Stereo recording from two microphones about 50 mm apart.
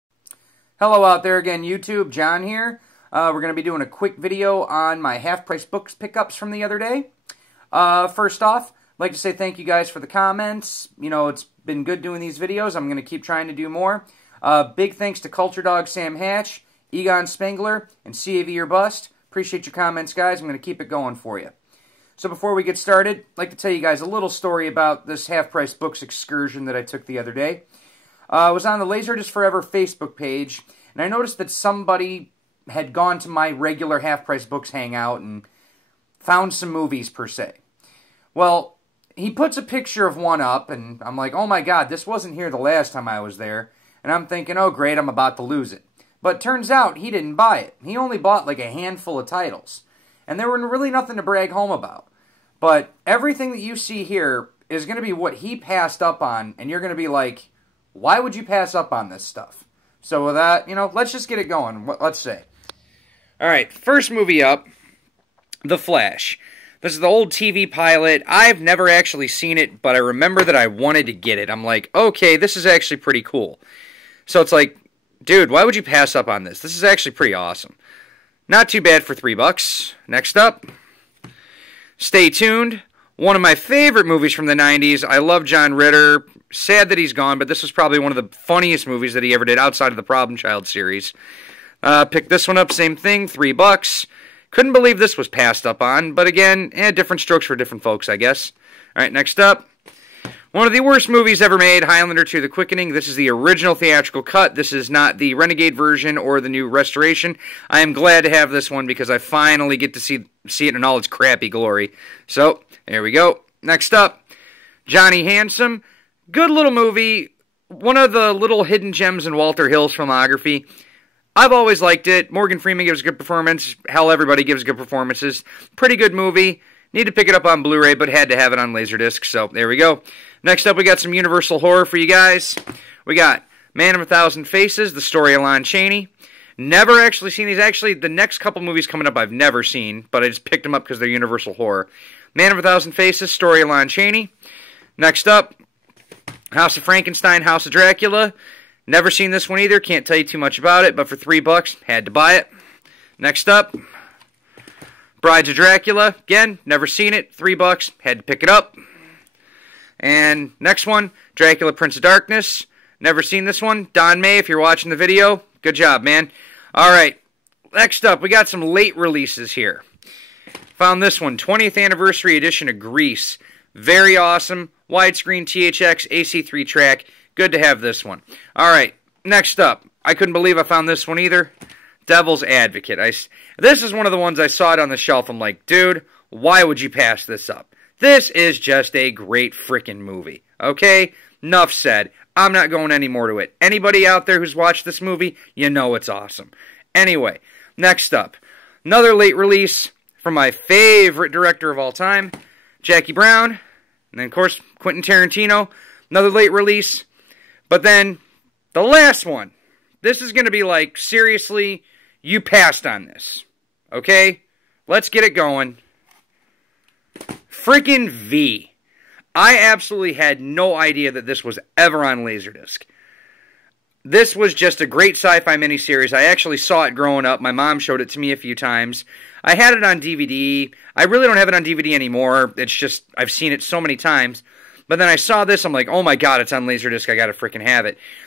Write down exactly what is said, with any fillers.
Hello out there again, YouTube. John here. Uh, we're going to be doing a quick video on my half-price books pickups from the other day. Uh, first off, I'd like to say thank you guys for the comments. You know, it's been good doing these videos. I'm going to keep trying to do more. Uh, big thanks to Culture Dog Sam Hatch, Egon Spengler, and C A V or Bust. Appreciate your comments, guys. I'm going to keep it going for you. So before we get started, I'd like to tell you guys a little story about this half-price books excursion that I took the other day. Uh, I was on the Laserdisc Forever Facebook page, and I noticed that somebody had gone to my regular half-price books hangout and found some movies, per se. Well, he puts a picture of one up, and I'm like, oh my god, this wasn't here the last time I was there. And I'm thinking, oh great, I'm about to lose it. But turns out, he didn't buy it. He only bought like a handful of titles. And there were really nothing to brag home about. But everything that you see here is going to be what he passed up on, and you're going to be like, why would you pass up on this stuff? So with that, you know, let's just get it going. Let's say. Alright, first movie up, The Flash. This is the old T V pilot. I've never actually seen it, but I remember that I wanted to get it. I'm like, okay, this is actually pretty cool. So it's like, dude, why would you pass up on this? This is actually pretty awesome. Not too bad for three bucks. Next up, Stay Tuned. One of my favorite movies from the nineties. I love John Ritter. Sad that he's gone, but this was probably one of the funniest movies that he ever did outside of the Problem Child series. Uh, picked this one up, same thing, three bucks. Couldn't believe this was passed up on, but again, eh, different strokes for different folks, I guess. Alright, next up. One of the worst movies ever made, Highlander two: The Quickening. This is the original theatrical cut. This is not the Renegade version or the new restoration. I am glad to have this one because I finally get to see, see it in all its crappy glory. So, there we go. Next up, Johnny Handsome. Good little movie. One of the little hidden gems in Walter Hill's filmography. I've always liked it. Morgan Freeman gives a good performance. Hell, everybody gives good performances. Pretty good movie. Need to pick it up on Blu-ray, but had to have it on Laserdisc, so there we go. Next up, we got some Universal horror for you guys. We got Man of a Thousand Faces, the story of Lon Chaney. Never actually seen these. Actually, the next couple movies coming up I've never seen, but I just picked them up because they're Universal horror. Man of a Thousand Faces, story of Lon Chaney. Next up, House of Frankenstein, House of Dracula. Never seen this one either. Can't tell you too much about it, but for three bucks, had to buy it. Next up, Brides of Dracula. Again, never seen it. Three bucks, had to pick it up. And next one, Dracula, Prince of Darkness. Never seen this one. Don May, if you're watching the video, good job, man. All right, next up, we got some late releases here. Found this one, twentieth Anniversary Edition of Grease. Very awesome. Widescreen T H X A C three track. Good to have this one. Alright, next up. I couldn't believe I found this one either. Devil's Advocate. I, this is one of the ones I saw it on the shelf. I'm like, dude, why would you pass this up? This is just a great freaking movie. Okay? Enough said. I'm not going any more to it. Anybody out there who's watched this movie, you know it's awesome. Anyway, next up. Another late release from my favorite director of all time, Jackie Brown. And then, of course, Quentin Tarantino. Another late release. But then, the last one. This is going to be like, seriously, you passed on this. Okay? Let's get it going. Freaking V. I absolutely had no idea that this was ever on Laserdisc. This was just a great sci-fi miniseries. I actually saw it growing up. My mom showed it to me a few times. I had it on D V D. I really don't have it on D V D anymore. It's just, I've seen it so many times. But then I saw this, I'm like, oh my god, it's on Laserdisc, I gotta freaking have it.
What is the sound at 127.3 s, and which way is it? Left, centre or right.
Speech, centre.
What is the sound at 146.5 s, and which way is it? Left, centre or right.
Speech, right.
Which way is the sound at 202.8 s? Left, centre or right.
Right.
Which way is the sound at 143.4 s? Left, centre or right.
Centre.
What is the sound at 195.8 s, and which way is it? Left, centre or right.
Speech, right.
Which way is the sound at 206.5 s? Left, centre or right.
Right.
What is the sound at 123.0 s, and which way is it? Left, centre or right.
Speech, centre.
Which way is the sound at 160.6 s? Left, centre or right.
Right.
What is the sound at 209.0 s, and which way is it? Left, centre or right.
Speech, right.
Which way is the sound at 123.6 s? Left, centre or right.
Right.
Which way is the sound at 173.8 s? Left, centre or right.
Centre.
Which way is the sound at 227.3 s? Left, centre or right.
Right.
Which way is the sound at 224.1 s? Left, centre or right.
Right.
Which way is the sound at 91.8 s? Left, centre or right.
Centre.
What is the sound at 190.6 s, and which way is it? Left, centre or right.
Speech, right.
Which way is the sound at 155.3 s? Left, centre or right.
Right.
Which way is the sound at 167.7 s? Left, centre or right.
Right.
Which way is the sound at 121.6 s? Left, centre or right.
Right.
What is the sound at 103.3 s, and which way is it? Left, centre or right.
Speech, centre.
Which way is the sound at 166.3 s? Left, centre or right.
Right.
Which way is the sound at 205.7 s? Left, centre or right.
Right.